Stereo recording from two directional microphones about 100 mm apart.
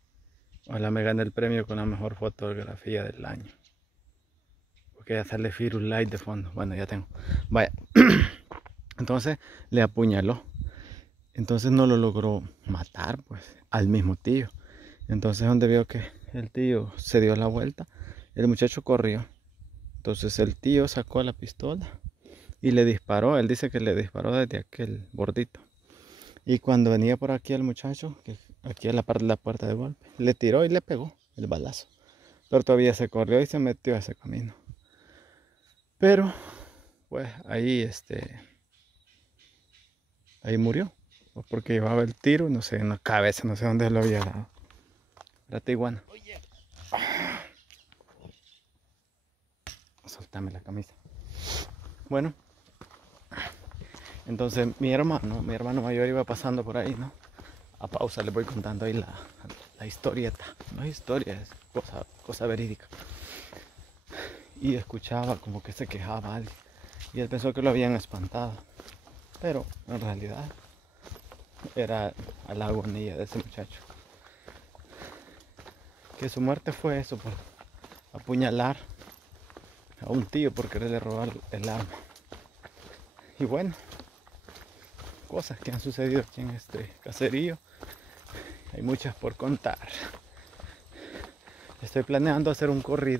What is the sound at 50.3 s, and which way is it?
Speech, 15° right (ahead or behind).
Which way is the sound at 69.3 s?
20° right (ahead or behind).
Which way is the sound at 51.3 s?
45° right (ahead or behind).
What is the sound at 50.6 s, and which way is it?
Speech, 35° right (ahead or behind).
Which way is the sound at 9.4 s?
20° right (ahead or behind).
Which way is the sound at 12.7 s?
25° right (ahead or behind).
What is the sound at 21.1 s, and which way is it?
Speech, 50° right (ahead or behind).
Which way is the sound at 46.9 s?
40° right (ahead or behind).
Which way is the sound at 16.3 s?
10° left (ahead or behind).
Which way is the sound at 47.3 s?
15° right (ahead or behind).